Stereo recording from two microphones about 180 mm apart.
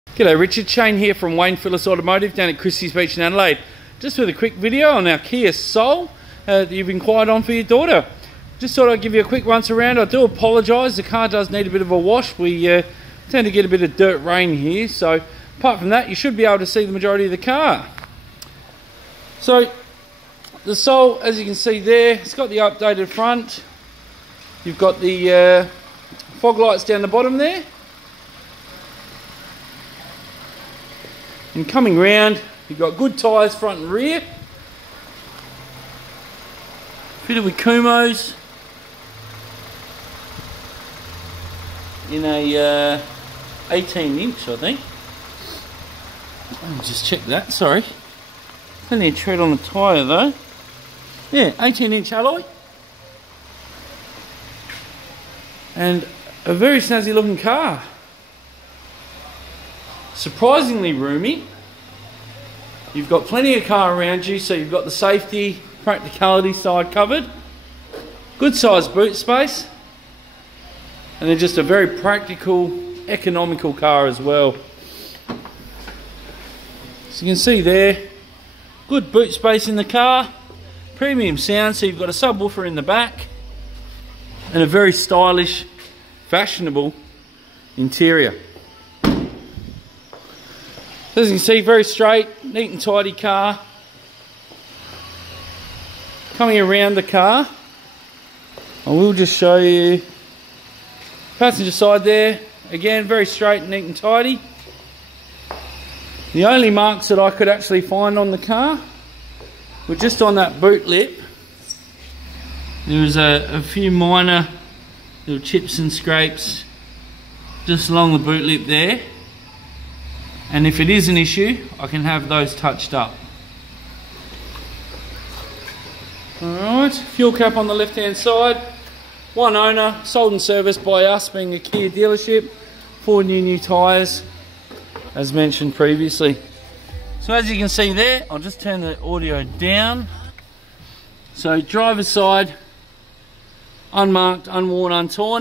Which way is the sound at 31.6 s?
5° left (ahead or behind).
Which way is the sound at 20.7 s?
5° right (ahead or behind).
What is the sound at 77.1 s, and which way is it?
A man's voice, 20° right (ahead or behind).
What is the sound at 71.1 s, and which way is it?
A man's voice, centre (ahead or behind).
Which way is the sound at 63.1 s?
5° left (ahead or behind).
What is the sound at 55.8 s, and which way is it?
Speech, 15° right (ahead or behind).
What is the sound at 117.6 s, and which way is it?
A man's voice, 10° right (ahead or behind).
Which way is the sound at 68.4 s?
Centre (ahead or behind).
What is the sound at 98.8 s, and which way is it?
Speech, 20° right (ahead or behind).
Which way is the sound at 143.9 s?
10° left (ahead or behind).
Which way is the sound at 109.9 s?
15° right (ahead or behind).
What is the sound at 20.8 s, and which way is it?
Speech, 5° right (ahead or behind).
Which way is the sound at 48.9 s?
15° right (ahead or behind).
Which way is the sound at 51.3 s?
20° right (ahead or behind).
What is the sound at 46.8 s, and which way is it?
Speech, 25° right (ahead or behind).